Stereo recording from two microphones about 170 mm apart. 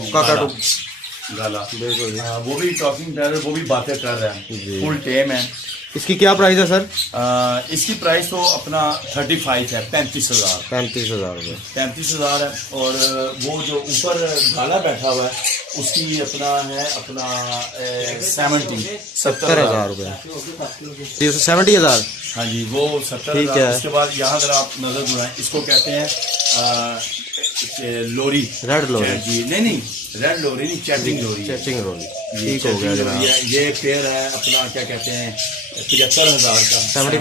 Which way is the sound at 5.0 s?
Centre (ahead or behind).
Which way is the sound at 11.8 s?
20° right (ahead or behind).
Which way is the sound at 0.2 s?
5° left (ahead or behind).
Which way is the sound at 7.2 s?
5° right (ahead or behind).